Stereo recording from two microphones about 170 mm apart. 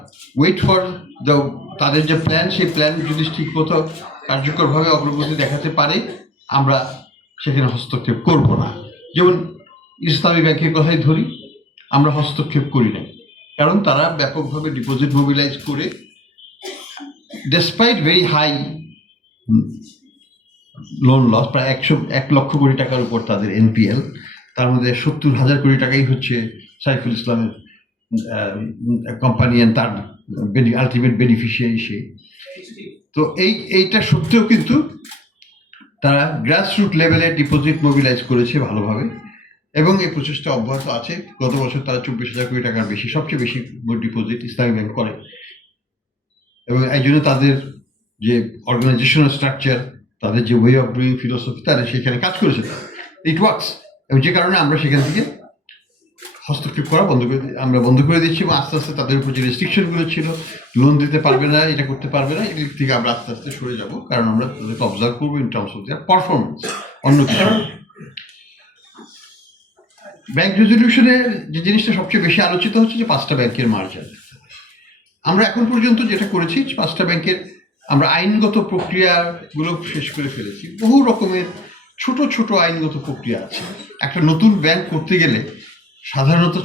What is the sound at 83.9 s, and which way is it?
A man's voice, 50° left (ahead or behind).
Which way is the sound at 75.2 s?
45° left (ahead or behind).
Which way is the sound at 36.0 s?
45° left (ahead or behind).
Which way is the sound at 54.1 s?
45° left (ahead or behind).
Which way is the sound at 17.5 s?
40° left (ahead or behind).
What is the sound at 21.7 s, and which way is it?
Speech, 40° left (ahead or behind).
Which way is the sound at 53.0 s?
50° left (ahead or behind).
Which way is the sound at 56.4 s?
50° left (ahead or behind).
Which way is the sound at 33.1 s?
45° left (ahead or behind).